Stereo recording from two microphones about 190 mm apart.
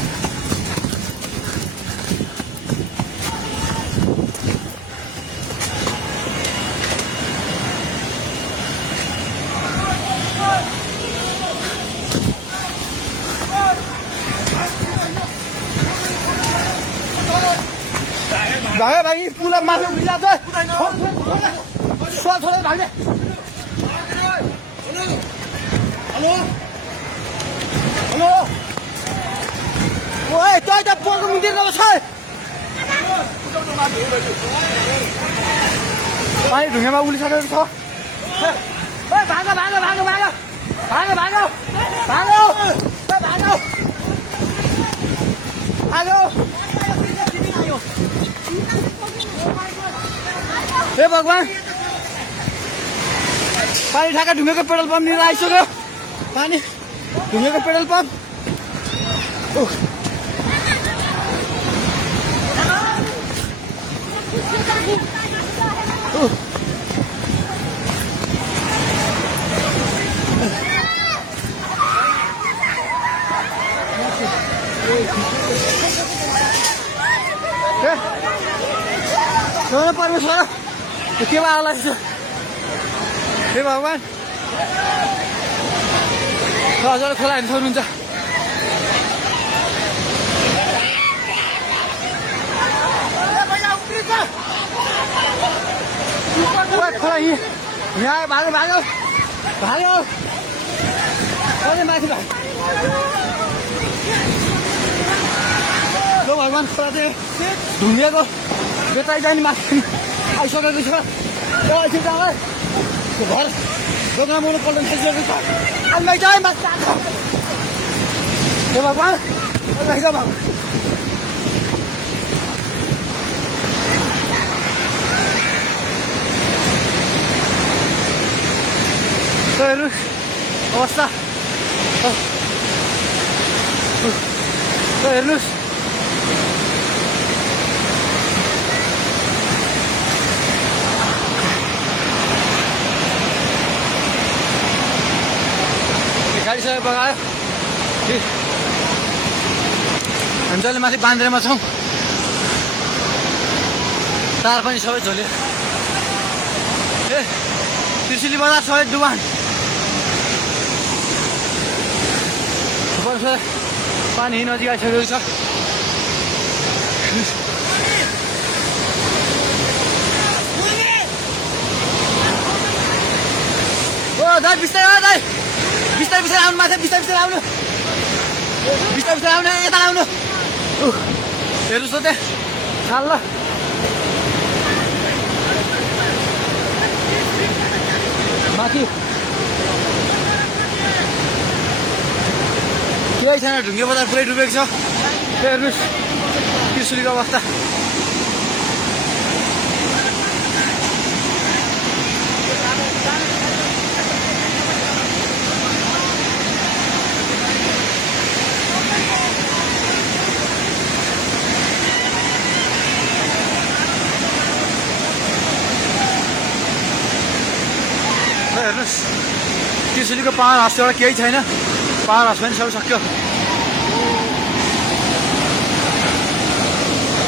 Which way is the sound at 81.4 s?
5° left (ahead or behind).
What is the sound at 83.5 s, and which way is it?
Speech, centre (ahead or behind).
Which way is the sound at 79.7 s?
20° left (ahead or behind).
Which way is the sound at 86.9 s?
Centre (ahead or behind).